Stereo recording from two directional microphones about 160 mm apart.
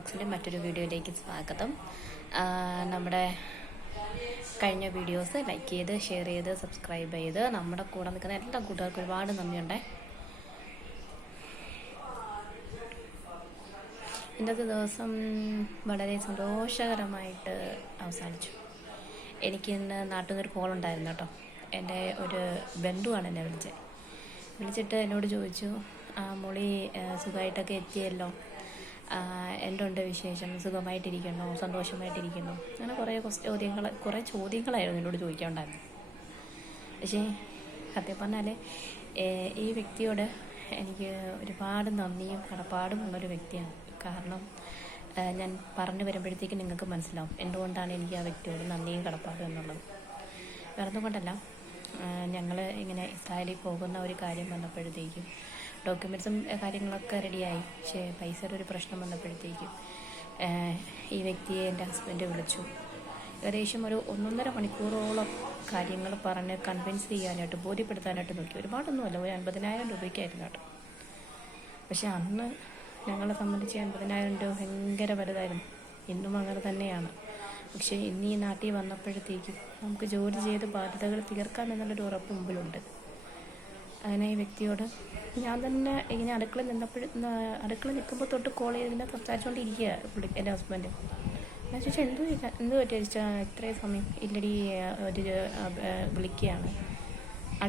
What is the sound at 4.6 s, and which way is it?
A woman's voice, 5° left (ahead or behind).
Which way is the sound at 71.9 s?
10° left (ahead or behind).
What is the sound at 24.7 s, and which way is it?
A woman's voice, 10° left (ahead or behind).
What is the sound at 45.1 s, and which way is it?
A woman's voice, 10° left (ahead or behind).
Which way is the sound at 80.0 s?
10° left (ahead or behind).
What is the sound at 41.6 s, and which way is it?
A woman's voice, 10° left (ahead or behind).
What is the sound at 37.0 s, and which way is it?
A woman's voice, 10° left (ahead or behind).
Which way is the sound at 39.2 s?
10° left (ahead or behind).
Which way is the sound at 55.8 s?
10° left (ahead or behind).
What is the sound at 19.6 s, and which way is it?
A woman's voice, 5° left (ahead or behind).